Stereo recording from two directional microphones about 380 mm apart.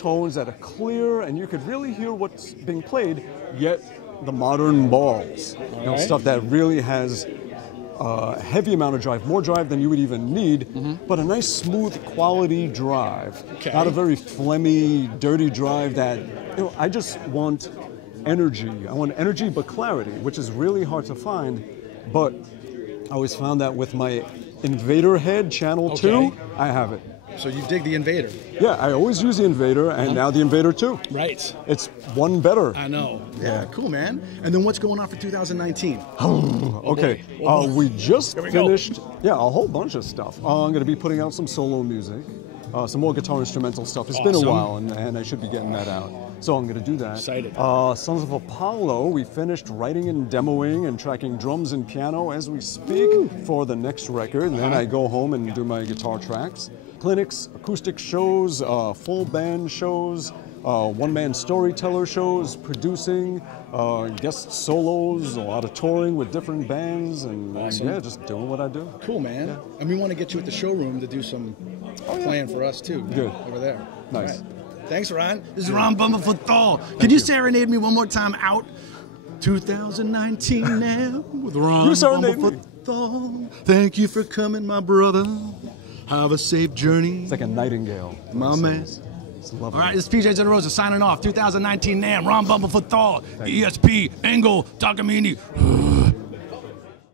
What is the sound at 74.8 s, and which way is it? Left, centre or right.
Speech, right.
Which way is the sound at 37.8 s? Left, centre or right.
Left.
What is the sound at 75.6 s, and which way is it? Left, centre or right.
A man's voice, right.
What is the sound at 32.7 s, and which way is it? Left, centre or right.
Speech, right.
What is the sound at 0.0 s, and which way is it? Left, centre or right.
Speech, left.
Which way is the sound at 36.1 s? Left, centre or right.
Centre.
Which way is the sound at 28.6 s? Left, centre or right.
Centre.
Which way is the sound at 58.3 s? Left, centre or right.
Left.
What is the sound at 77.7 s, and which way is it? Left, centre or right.
Speech, right.